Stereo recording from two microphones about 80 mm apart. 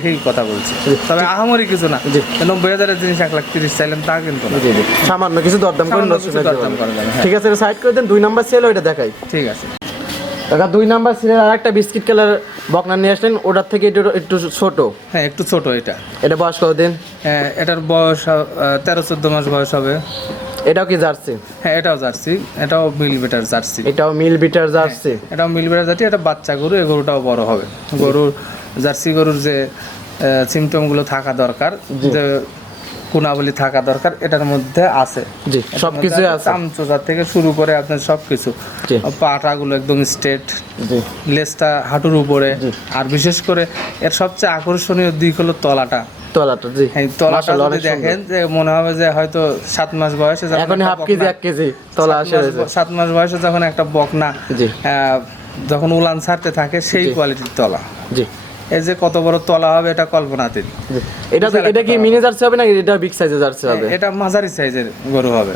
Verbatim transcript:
ঠিক কথা বলছি, তবে আহামরি কিছু না। নব্বই হাজারের জিনিস এক লাখ তিরিশ চাইলেন তা কিন্তু সামান্য কিছু দরদাম করে দরদাম করা যাবে। ঠিক আছে, সাইড করে দেন। দুই নাম্বার সেল ওইটা দেখাই। ঠিক আছে কাকা, দুই নাম্বার সেলের আর একটা বিস্কিট কালার বকনা নিয়ে আসলেন, ওটার থেকে একটু একটু ছোট। হ্যাঁ একটু ছোট। এটা এটা বয়স কতদিন? হ্যাঁ এটার বয়স তেরো চোদ্দ মাস বয়স হবে। এটাও কি জার্সি? হ্যাঁ এটাও জার্সি, এটাও মিল বিটার জার্সি। এটাও মিল বিটার জার্সি, এটাও মিল বিটার জার্সি। এটা বাচ্চা গরু, এই গরুটাও বড় হবে। গরুর জার্সি গরুর যে সিমটমগুলো থাকা দরকার, যে গুণাবলী থাকা দরকার, এটার মধ্যে আছে। জি সবকিছু আছে, চামচোচা থেকে শুরু করে আপনার সবকিছু। পাটাগুলো একদম স্ট্রেট, লেজটা হাঁটুর উপরে। আর বিশেষ করে এর সবচেয়ে আকর্ষণীয় দিক হলো তলাটা। তলাটা জি হ্যাঁ, তলাটা যদি দেখেন যে মনে হবে যে হয়তো সাত মাস বয়সে, এখন হাফ কেজি এক কেজি তলা আসে। সাত মাস বয়সে যখন একটা বকনা যখন উলান ছাড়তে থাকে, সেই কোয়ালিটির তলা। জি এই যে কত বড় তলা হবে এটা কল্পনাতীত। এটা এটা কি মিনি জার্সি হবে না এটা বিগ সাইজের জার্সি হবে? এটা মাঝারি সাইজের গরু হবে।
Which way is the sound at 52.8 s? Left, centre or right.
Left.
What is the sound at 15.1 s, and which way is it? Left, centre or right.
Speech, left.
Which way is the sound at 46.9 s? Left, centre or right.
Left.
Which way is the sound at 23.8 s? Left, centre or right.
Right.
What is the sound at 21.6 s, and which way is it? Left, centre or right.
Speech, left.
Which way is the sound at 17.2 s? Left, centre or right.
Left.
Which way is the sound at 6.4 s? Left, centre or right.
Left.